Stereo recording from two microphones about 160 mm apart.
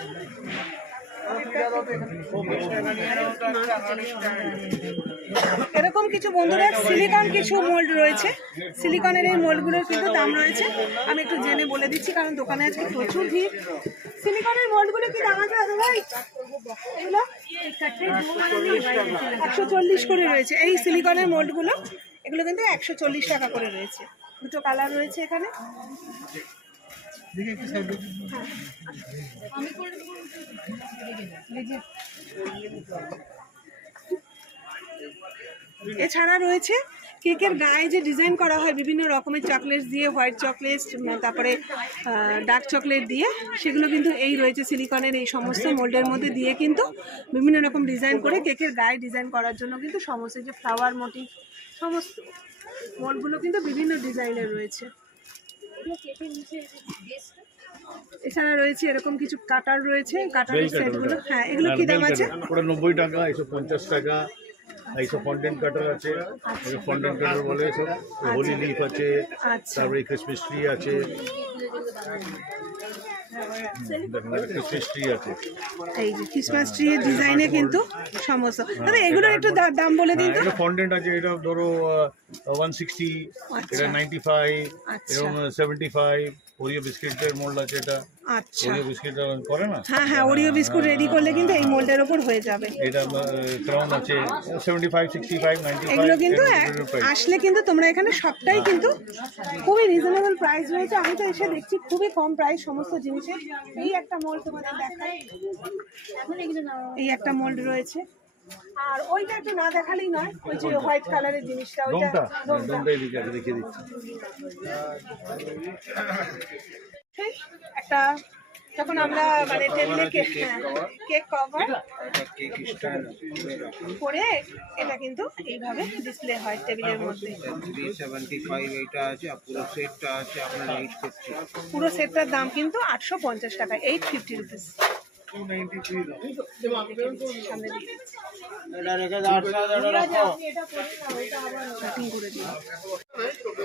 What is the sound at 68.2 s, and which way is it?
Speech, 55° right (ahead or behind).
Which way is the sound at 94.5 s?
75° right (ahead or behind).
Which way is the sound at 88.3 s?
85° right.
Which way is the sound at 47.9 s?
70° right (ahead or behind).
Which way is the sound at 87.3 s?
65° right (ahead or behind).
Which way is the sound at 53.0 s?
40° right (ahead or behind).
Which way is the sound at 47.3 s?
60° right (ahead or behind).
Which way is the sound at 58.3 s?
90° right.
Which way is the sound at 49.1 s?
45° right (ahead or behind).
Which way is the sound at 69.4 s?
70° right (ahead or behind).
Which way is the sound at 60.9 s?
85° right.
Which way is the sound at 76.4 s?
60° right (ahead or behind).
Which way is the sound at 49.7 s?
25° right (ahead or behind).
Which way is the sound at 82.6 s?
90° right.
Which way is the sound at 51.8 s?
Centre (ahead or behind).